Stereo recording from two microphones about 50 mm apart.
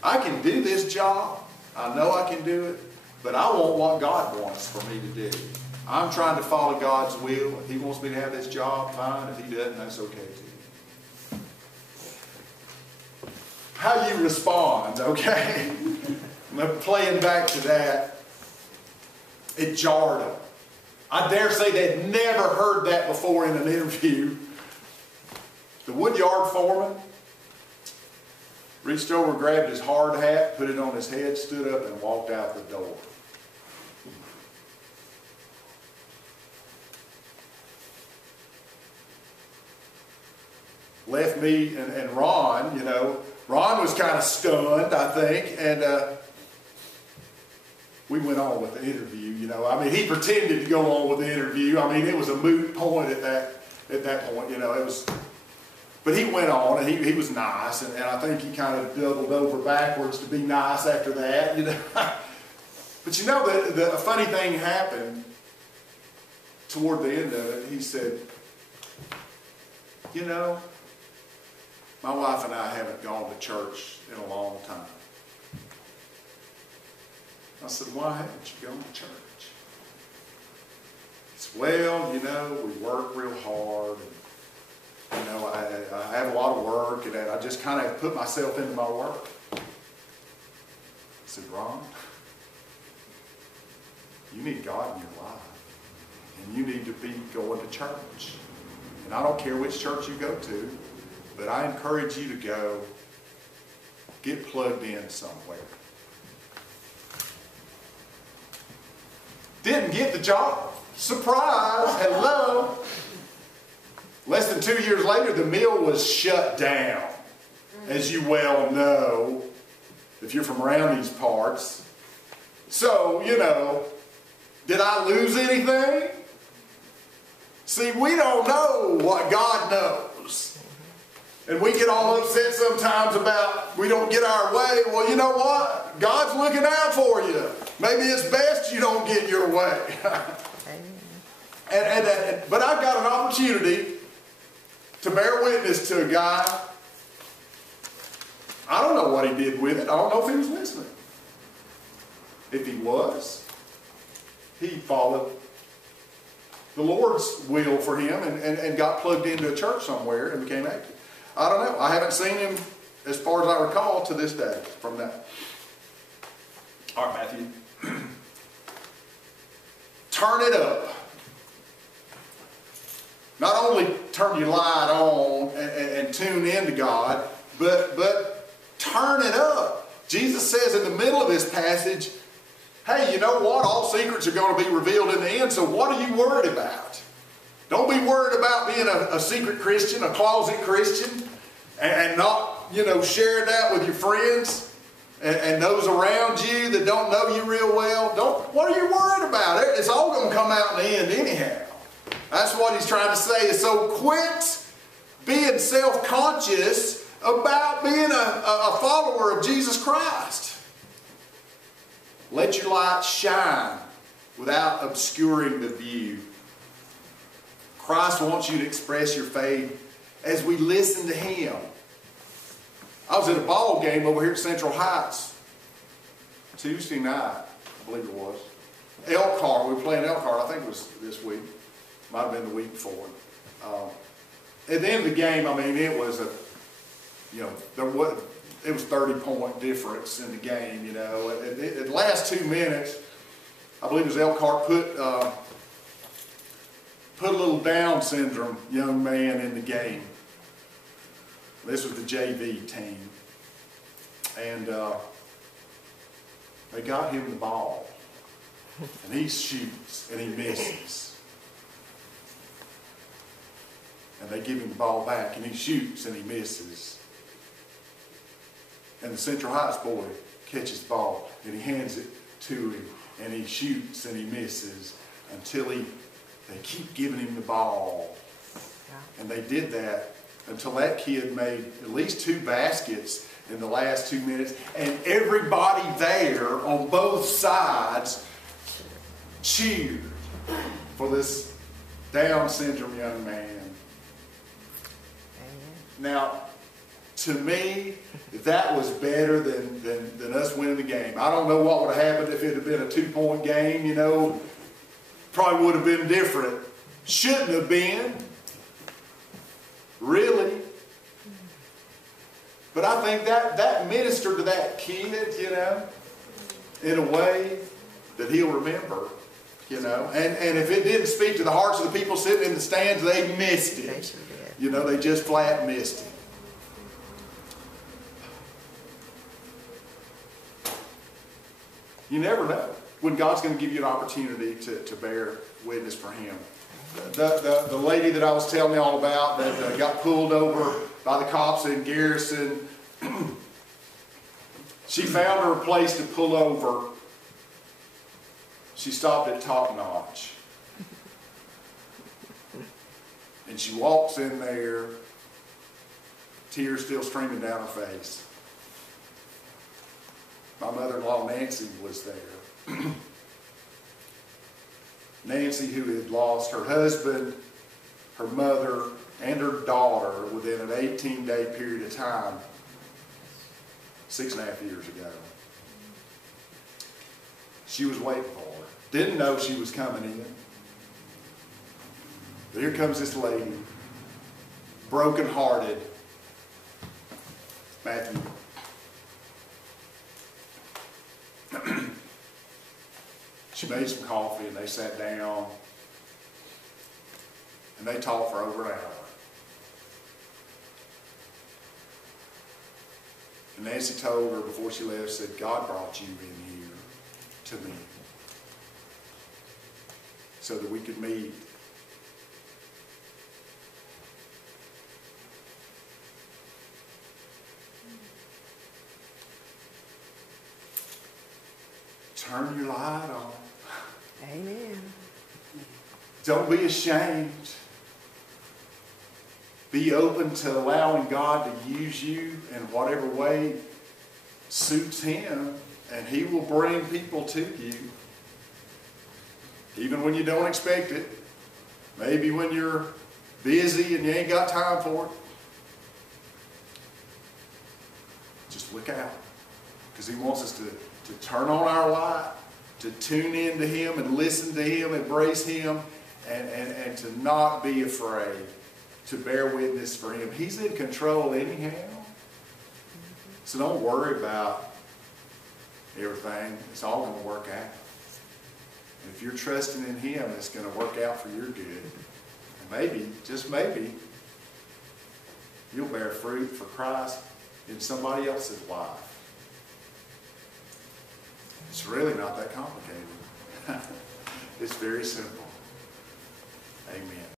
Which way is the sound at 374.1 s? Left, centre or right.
Centre.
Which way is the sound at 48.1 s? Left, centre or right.
Centre.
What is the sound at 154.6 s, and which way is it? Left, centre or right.
Speech, centre.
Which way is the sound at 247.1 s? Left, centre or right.
Centre.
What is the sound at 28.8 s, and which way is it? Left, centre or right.
A man's voice, centre.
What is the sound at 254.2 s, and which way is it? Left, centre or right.
Speech, centre.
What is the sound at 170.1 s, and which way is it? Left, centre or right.
A man's voice, centre.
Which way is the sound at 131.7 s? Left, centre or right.
Centre.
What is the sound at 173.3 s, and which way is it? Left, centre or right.
A man's voice, centre.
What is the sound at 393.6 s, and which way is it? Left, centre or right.
Speech, centre.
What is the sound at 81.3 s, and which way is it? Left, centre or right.
Speech, centre.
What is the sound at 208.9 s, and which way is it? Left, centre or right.
Speech, centre.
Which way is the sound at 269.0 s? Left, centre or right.
Centre.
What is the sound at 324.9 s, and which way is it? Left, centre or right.
A man's voice, centre.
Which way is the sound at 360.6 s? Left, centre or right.
Centre.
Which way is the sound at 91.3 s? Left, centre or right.
Centre.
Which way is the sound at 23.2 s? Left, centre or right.
Centre.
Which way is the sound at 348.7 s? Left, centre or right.
Centre.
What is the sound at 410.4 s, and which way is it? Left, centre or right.
A man's voice, centre.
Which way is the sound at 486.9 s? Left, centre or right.
Centre.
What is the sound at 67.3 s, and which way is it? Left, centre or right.
A man's voice, left.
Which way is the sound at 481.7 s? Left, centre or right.
Centre.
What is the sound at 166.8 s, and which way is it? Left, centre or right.
Speech, centre.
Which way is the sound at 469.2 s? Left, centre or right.
Centre.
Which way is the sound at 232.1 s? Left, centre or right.
Centre.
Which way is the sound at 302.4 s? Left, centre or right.
Centre.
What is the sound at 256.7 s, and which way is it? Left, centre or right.
Speech, centre.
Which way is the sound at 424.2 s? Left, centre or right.
Right.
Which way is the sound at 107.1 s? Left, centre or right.
Right.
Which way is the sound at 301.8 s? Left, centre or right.
Centre.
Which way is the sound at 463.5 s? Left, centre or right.
Centre.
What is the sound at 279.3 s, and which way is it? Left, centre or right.
Speech, centre.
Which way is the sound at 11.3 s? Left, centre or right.
Right.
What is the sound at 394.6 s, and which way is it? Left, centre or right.
A man's voice, centre.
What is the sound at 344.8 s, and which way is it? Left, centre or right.
A man's voice, centre.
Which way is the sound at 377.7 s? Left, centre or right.
Centre.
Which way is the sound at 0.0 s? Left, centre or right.
Centre.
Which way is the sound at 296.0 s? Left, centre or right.
Centre.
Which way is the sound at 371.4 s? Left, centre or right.
Centre.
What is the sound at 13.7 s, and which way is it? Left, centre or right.
Speech, centre.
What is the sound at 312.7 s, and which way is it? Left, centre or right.
A man's voice, centre.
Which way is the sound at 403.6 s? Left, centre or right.
Centre.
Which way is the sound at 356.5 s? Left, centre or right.
Centre.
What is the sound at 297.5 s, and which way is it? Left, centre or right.
Speech, centre.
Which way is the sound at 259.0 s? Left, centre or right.
Centre.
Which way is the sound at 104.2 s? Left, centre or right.
Centre.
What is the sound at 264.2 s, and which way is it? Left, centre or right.
Speech, centre.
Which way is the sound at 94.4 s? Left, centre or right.
Centre.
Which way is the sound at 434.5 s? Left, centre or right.
Centre.